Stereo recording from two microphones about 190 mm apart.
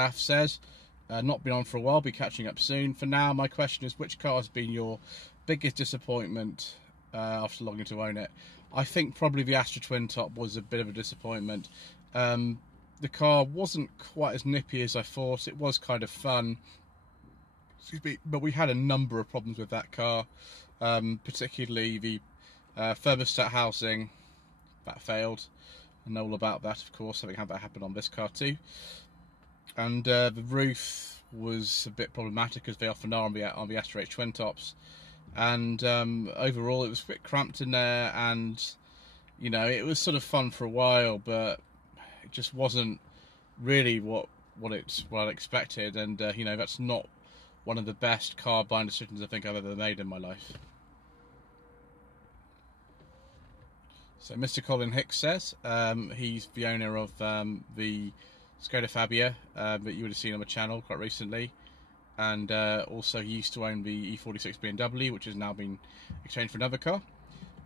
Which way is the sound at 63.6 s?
15° left (ahead or behind).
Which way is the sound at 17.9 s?
15° left (ahead or behind).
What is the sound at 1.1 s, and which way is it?
Speech, 15° left (ahead or behind).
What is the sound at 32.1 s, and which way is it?
Speech, 15° left (ahead or behind).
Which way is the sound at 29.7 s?
15° left (ahead or behind).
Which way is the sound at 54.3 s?
15° left (ahead or behind).